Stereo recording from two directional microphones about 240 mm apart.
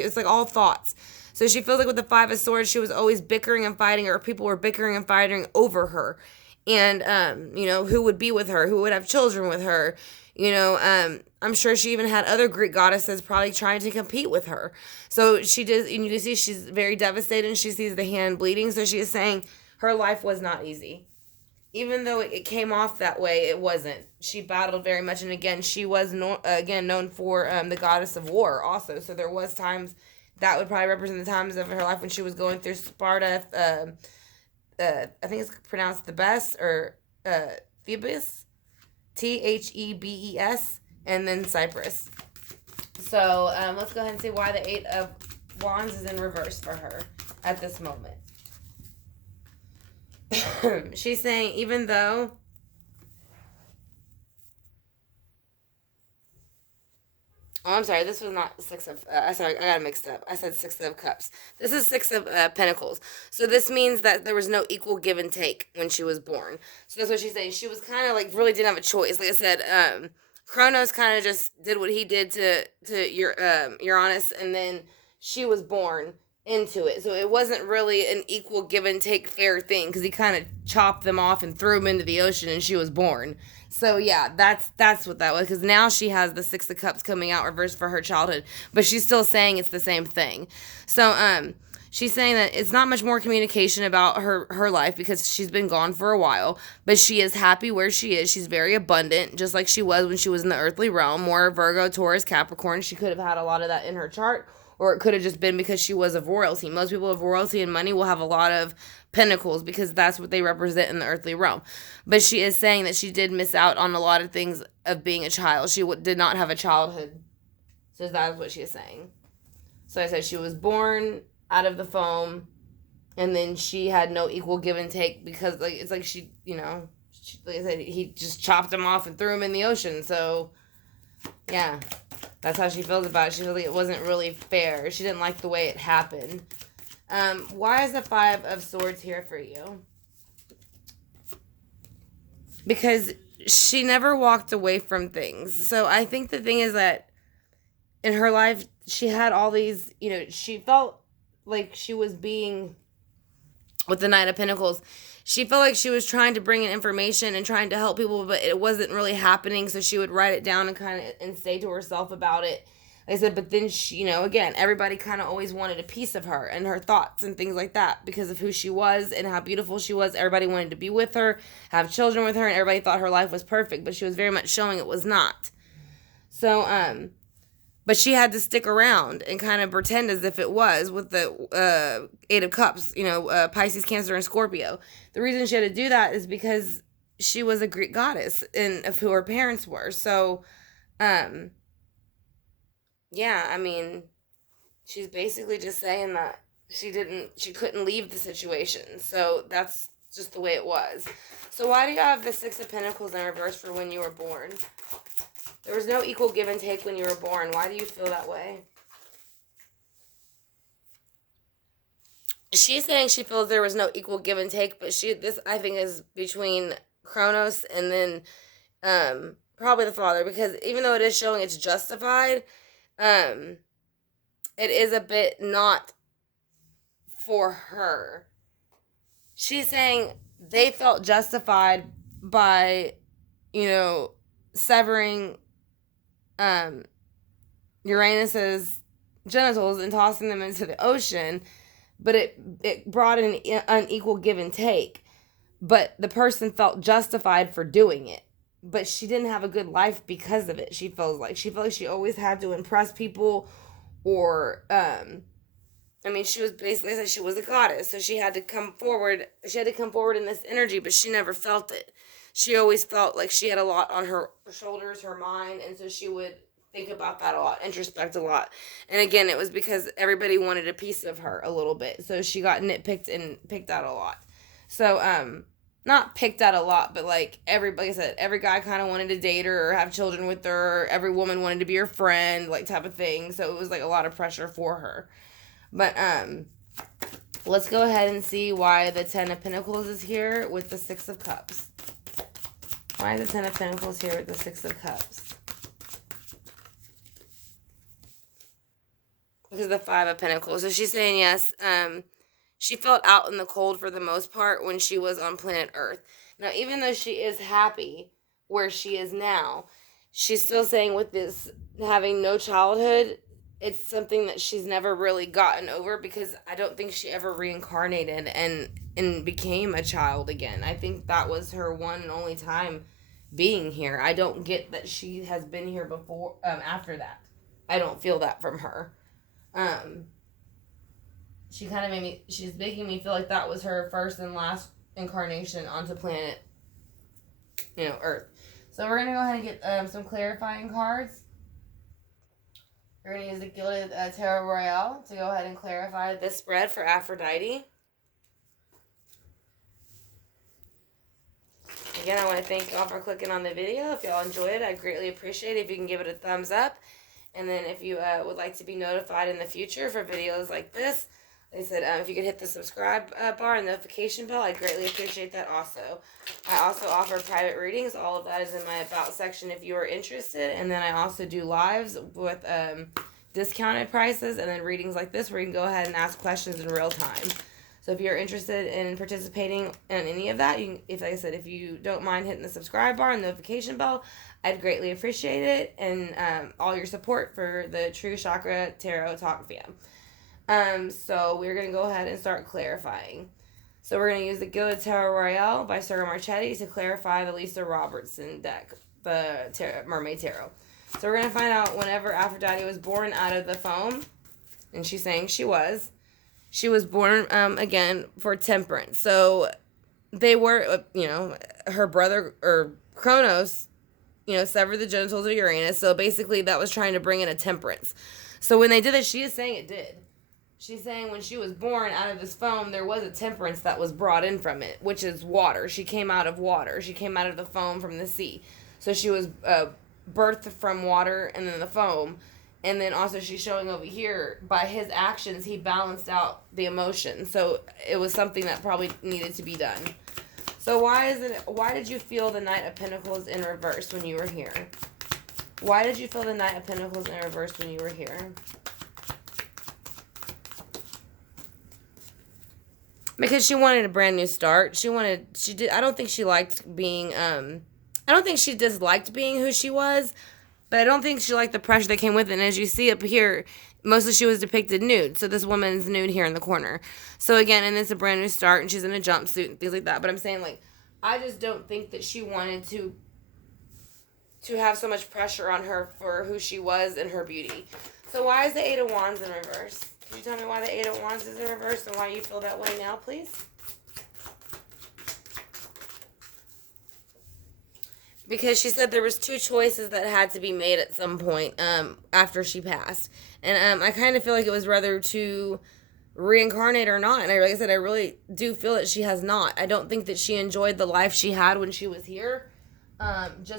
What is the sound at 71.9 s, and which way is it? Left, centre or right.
Speech, right.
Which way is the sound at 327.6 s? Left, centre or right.
Right.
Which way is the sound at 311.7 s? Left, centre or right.
Right.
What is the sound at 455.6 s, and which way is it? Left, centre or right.
Speech, right.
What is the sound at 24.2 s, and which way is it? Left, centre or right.
Speech, right.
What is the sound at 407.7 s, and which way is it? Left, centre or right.
Speech, right.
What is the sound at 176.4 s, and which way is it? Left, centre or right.
Speech, right.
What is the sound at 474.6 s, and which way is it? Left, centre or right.
Speech, right.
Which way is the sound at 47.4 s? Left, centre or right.
Right.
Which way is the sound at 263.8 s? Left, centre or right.
Right.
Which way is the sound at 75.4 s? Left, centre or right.
Right.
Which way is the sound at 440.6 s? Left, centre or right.
Right.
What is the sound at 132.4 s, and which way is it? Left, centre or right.
Speech, right.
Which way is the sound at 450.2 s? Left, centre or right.
Right.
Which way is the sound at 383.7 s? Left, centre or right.
Right.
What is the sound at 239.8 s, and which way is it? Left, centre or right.
A woman's voice, right.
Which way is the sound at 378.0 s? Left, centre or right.
Right.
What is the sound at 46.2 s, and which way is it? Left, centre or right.
Speech, right.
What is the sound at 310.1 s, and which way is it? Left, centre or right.
A woman's voice, right.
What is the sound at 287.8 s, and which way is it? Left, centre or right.
Speech, right.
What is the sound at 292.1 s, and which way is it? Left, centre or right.
Shuffling cards, right.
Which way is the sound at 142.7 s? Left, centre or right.
Right.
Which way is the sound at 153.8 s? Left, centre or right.
Right.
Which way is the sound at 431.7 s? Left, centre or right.
Right.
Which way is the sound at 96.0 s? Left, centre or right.
Right.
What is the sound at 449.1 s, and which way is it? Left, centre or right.
Shuffling cards, centre.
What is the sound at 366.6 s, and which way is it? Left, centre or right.
Speech, right.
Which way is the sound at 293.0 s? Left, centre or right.
Right.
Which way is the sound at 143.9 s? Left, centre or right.
Right.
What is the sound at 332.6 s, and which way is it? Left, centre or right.
Speech, right.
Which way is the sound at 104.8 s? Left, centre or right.
Right.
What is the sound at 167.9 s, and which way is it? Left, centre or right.
Speech, right.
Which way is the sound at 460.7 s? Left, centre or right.
Right.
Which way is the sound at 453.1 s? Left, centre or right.
Right.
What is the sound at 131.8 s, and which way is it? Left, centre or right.
Chopping, right.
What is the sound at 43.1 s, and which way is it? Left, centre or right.
Speech, right.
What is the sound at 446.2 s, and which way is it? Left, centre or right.
Speech, right.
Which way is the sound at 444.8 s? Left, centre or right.
Centre.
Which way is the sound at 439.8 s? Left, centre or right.
Centre.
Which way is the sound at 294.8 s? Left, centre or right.
Right.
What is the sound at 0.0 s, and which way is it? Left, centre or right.
Speech, right.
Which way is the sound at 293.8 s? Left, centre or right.
Right.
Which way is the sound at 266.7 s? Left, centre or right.
Right.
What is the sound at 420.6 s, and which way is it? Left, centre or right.
Speech, right.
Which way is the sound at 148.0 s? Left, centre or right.
Right.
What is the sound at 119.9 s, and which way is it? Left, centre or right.
Speech, right.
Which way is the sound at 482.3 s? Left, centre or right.
Right.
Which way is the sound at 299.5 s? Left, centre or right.
Right.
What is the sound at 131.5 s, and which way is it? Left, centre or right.
Speech, right.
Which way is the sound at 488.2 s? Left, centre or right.
Right.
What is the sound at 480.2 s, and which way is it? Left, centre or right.
Speech, right.